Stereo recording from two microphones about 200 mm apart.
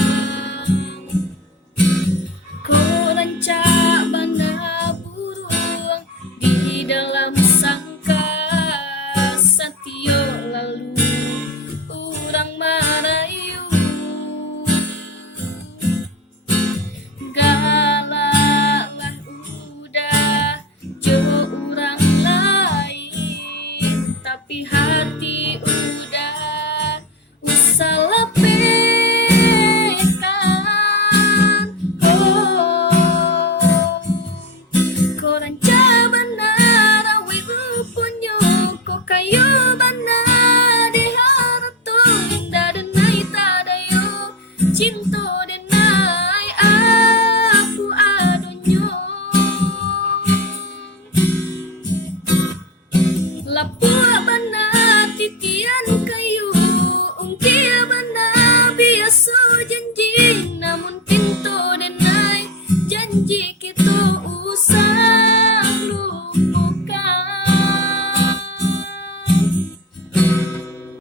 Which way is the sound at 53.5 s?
60° left (ahead or behind).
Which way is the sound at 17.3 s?
60° left (ahead or behind).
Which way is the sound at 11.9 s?
60° left (ahead or behind).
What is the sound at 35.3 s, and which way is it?
Music, 60° left (ahead or behind).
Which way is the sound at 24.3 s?
60° left (ahead or behind).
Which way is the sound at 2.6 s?
65° left (ahead or behind).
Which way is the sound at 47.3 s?
60° left (ahead or behind).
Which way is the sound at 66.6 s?
60° left (ahead or behind).